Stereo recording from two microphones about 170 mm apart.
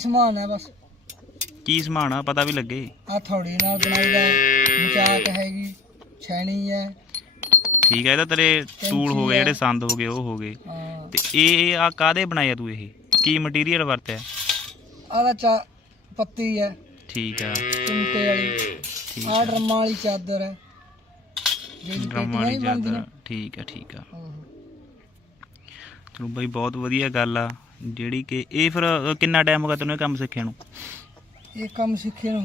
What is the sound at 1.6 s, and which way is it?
Speech, centre (ahead or behind).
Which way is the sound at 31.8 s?
55° right (ahead or behind).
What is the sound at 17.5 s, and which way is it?
Speech, 50° left (ahead or behind).